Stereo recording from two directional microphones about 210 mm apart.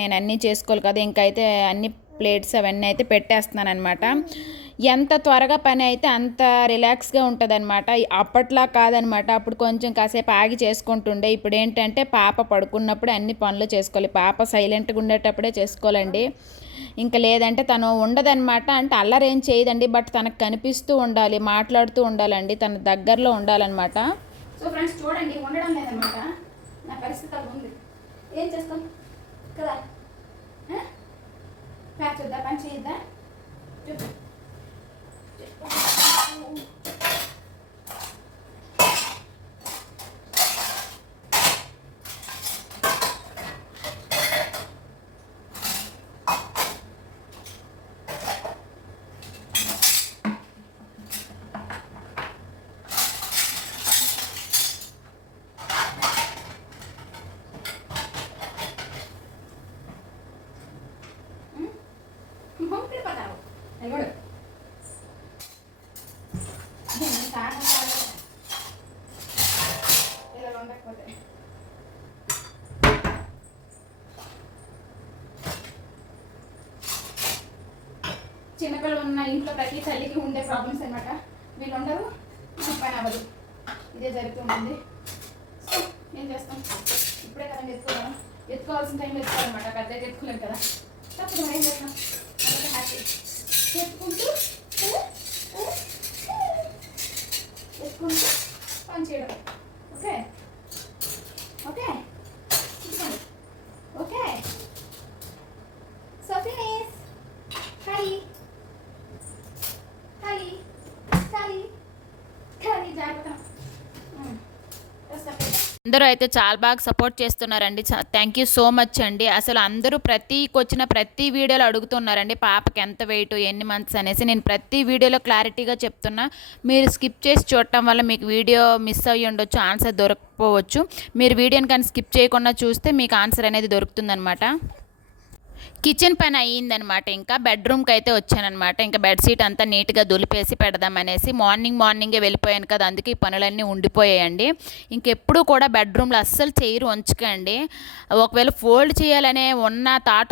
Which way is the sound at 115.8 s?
45° left (ahead or behind).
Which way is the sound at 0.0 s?
30° left (ahead or behind).